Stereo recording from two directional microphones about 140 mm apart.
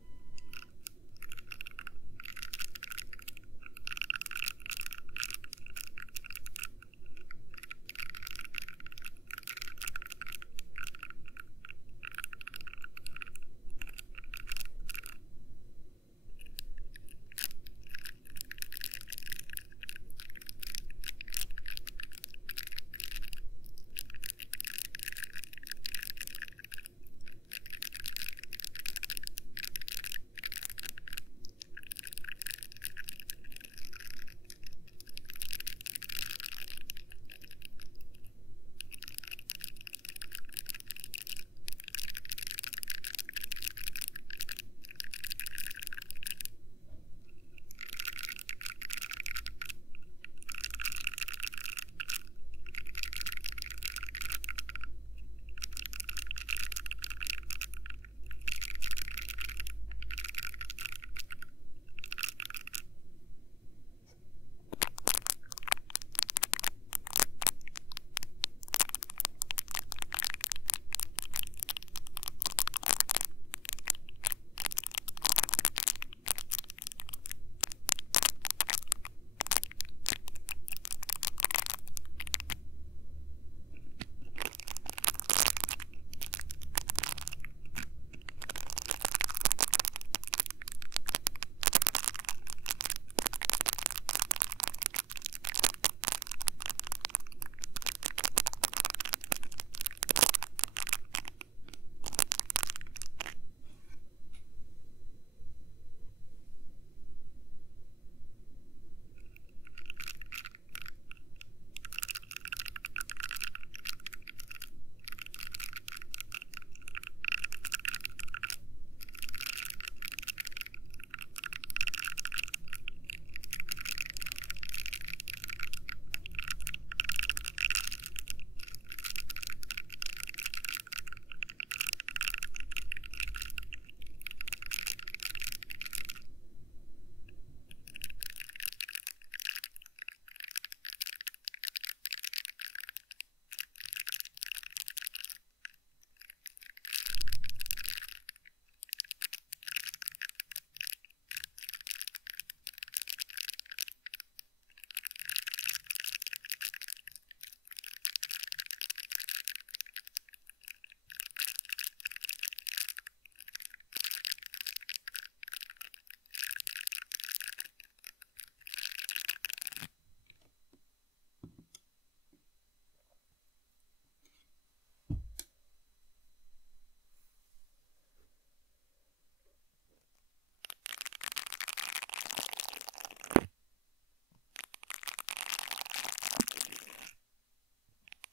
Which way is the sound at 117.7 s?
55° right (ahead or behind).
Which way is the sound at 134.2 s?
50° right (ahead or behind).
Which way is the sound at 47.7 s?
50° right (ahead or behind).